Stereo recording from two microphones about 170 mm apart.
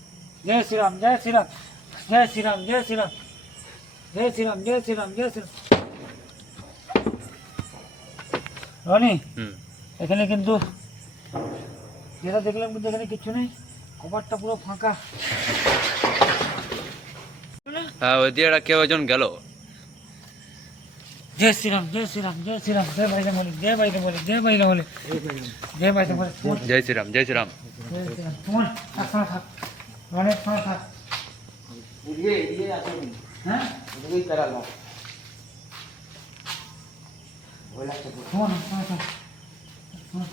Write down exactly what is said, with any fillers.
జై శ్రీరామ్ జై శ్రీరామ్ జై శ్రీరామ్ జై శ్రీరామ్ జై శ్రీరామ్ జై శ్రీరామ్ జై శ్రీరామ్। রনি এখানে কিন্তু যেটা দেখলাম কিন্তু এখানে কিছু নেই, কভারটা পুরো ফাঁকা। হ্যাঁ ওই দিয়ে কেউ একজন গেল। জয় শ্রীরাম জয় শ্রীরাম জয় শ্রীরাম জয় বাইরে বলি জয় বাইরে বলি জয় বাইরে বলি জয় বাইরে বলি জয় শ্রীরাম জয় শ্রীরাম জয় শ্রীরাম। তোমার থাক থাক অনেক থাক থাক এদিকে এদিকে আছে হ্যাঁ এদিকেই করালাম ওই লাগছে তোমার থাক থাক।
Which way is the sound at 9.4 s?
10° right (ahead or behind).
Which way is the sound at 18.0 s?
5° left (ahead or behind).